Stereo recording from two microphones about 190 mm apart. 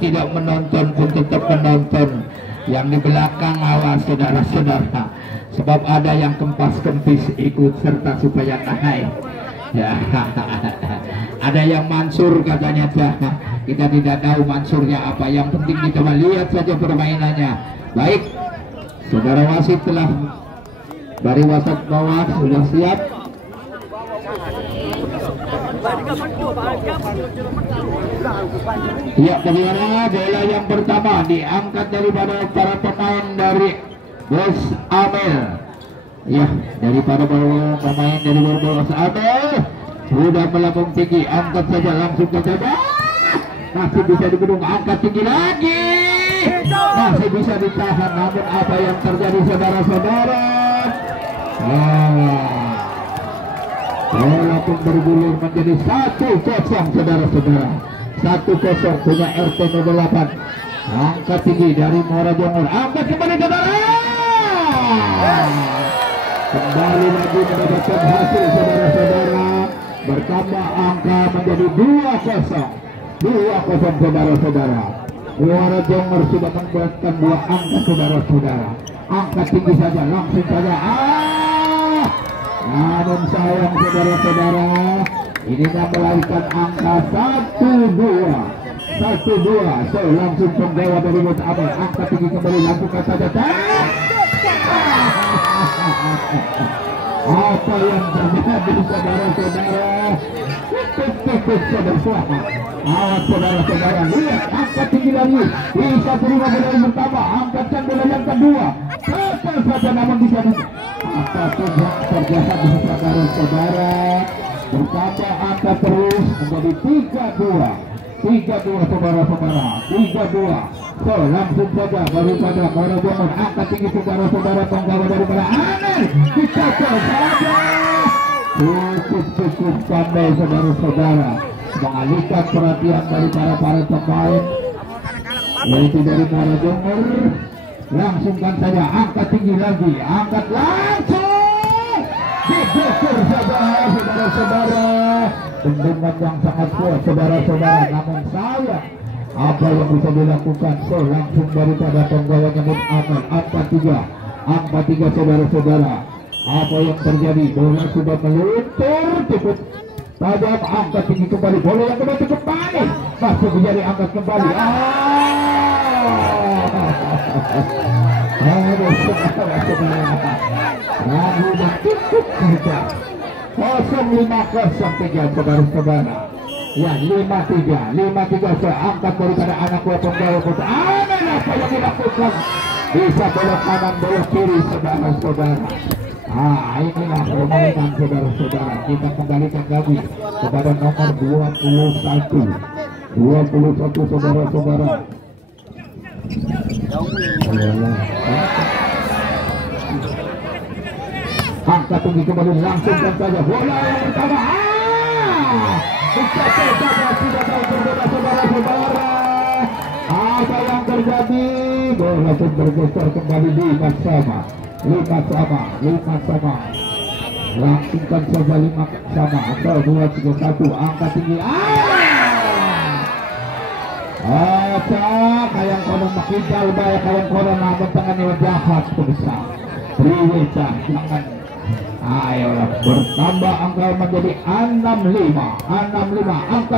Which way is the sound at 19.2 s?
35° right (ahead or behind).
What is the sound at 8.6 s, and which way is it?
Speech, 35° right (ahead or behind).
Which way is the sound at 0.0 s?
30° right (ahead or behind).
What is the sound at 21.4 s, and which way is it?
A man's voice, 25° right (ahead or behind).